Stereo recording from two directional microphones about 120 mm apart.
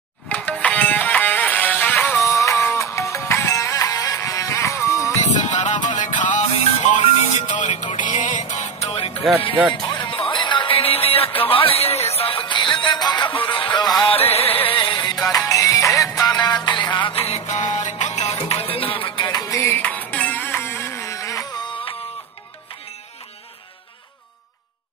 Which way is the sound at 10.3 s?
45° left (ahead or behind).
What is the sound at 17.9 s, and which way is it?
Music, 80° left.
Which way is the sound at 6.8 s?
85° left.